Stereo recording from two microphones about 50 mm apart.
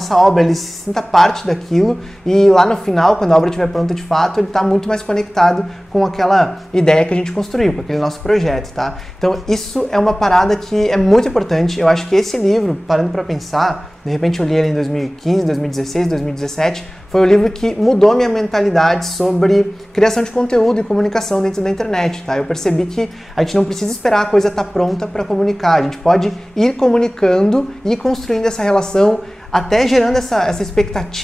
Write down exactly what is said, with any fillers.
nossa obra, ele se sinta parte daquilo e lá no final, quando a obra estiver pronta de fato, ele está muito mais conectado com aquela ideia que a gente construiu, com aquele nosso projeto, tá? Então isso é uma parada que é muito importante. Eu acho que esse livro, parando para pensar, de repente eu li ele em dois mil e quinze, dois mil e dezesseis, dois mil e dezessete, foi o livro que mudou minha mentalidade sobre criação de conteúdo e comunicação dentro da internet, tá? Eu percebi que a gente não precisa esperar a coisa estar pronta para comunicar, a gente pode ir comunicando e construindo essa relação, até gerando essa, essa expectativa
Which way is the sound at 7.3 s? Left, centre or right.
Centre.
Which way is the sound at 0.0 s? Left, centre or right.
Centre.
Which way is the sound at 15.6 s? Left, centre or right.
Centre.